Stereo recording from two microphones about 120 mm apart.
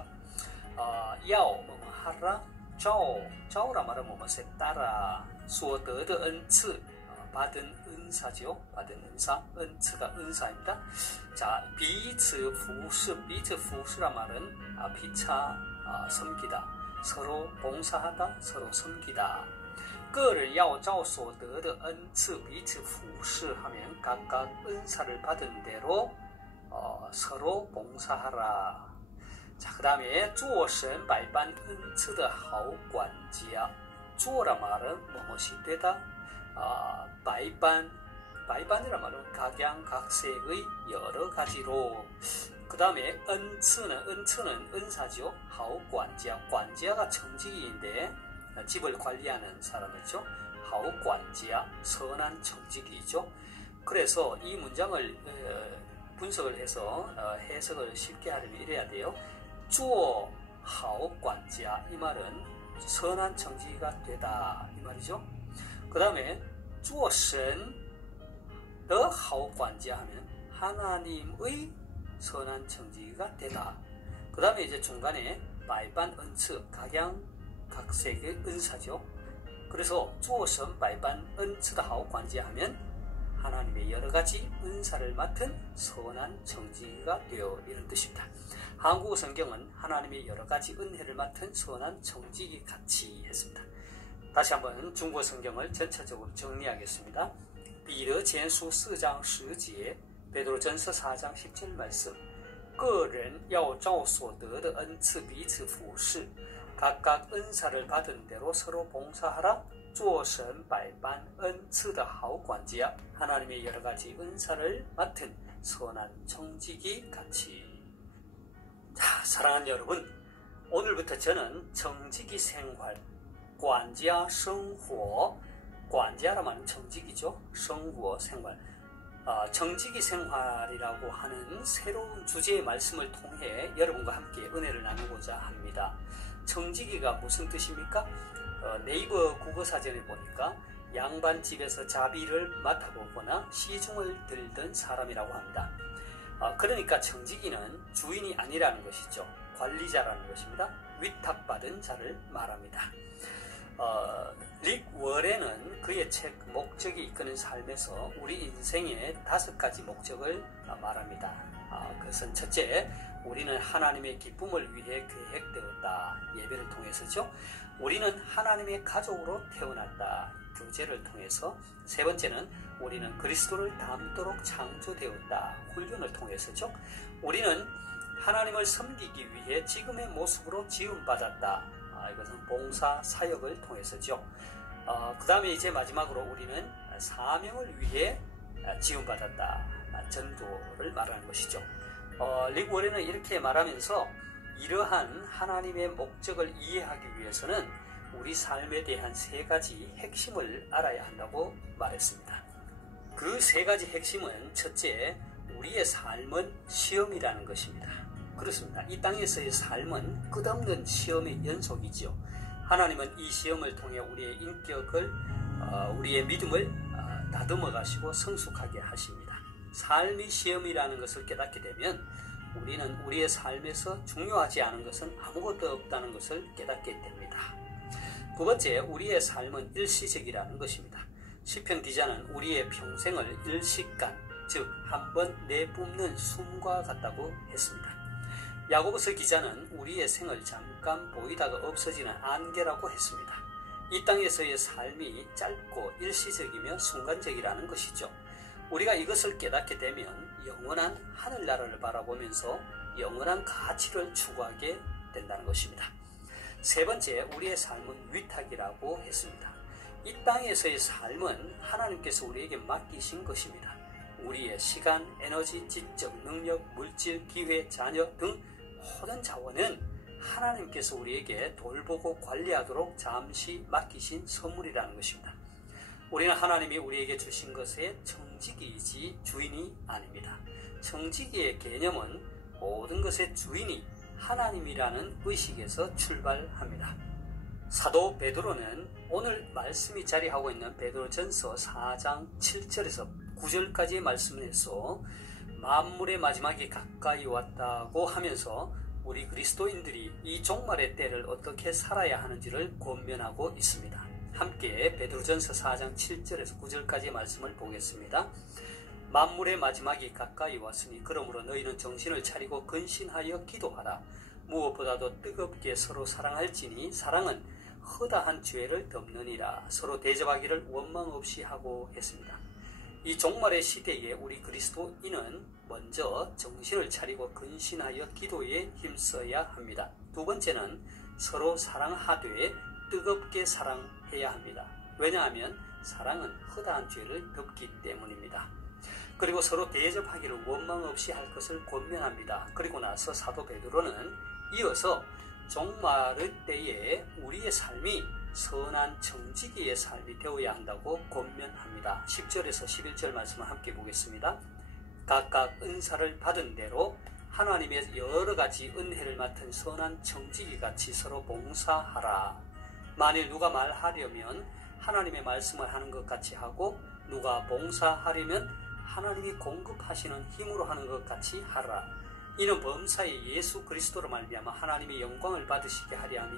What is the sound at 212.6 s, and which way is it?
Speech, 30° left (ahead or behind).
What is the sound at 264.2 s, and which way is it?
Speech, 30° left (ahead or behind).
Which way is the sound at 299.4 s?
25° left (ahead or behind).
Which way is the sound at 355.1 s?
30° left (ahead or behind).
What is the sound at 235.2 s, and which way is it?
Speech, 25° left (ahead or behind).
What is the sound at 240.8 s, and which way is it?
Speech, 25° left (ahead or behind).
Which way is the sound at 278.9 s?
30° left (ahead or behind).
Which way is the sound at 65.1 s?
30° left (ahead or behind).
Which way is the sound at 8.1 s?
25° left (ahead or behind).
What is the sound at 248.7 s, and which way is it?
Speech, 25° left (ahead or behind).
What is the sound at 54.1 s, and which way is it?
Speech, 25° left (ahead or behind).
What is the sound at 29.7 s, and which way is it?
Speech, 25° left (ahead or behind).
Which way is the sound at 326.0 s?
25° left (ahead or behind).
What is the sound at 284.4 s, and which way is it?
Speech, 25° left (ahead or behind).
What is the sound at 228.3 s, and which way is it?
Speech, 30° left (ahead or behind).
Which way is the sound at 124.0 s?
25° left (ahead or behind).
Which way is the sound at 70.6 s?
30° left (ahead or behind).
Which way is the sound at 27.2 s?
25° left (ahead or behind).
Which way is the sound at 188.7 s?
30° left (ahead or behind).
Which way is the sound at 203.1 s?
25° left (ahead or behind).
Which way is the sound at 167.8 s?
25° left (ahead or behind).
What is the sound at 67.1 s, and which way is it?
Speech, 30° left (ahead or behind).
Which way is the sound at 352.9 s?
25° left (ahead or behind).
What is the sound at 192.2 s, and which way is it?
Speech, 20° left (ahead or behind).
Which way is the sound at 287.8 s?
30° left (ahead or behind).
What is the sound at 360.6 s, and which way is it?
A man's voice, 30° left (ahead or behind).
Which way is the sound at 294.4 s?
30° left (ahead or behind).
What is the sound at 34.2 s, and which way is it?
Speech, 30° left (ahead or behind).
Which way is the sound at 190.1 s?
25° left (ahead or behind).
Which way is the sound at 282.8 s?
30° left (ahead or behind).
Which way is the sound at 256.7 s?
30° left (ahead or behind).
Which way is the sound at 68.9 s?
30° left (ahead or behind).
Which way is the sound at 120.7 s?
20° left (ahead or behind).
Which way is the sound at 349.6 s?
25° left (ahead or behind).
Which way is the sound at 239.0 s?
25° left (ahead or behind).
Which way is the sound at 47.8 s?
25° left (ahead or behind).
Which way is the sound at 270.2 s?
30° left (ahead or behind).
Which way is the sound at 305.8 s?
30° left (ahead or behind).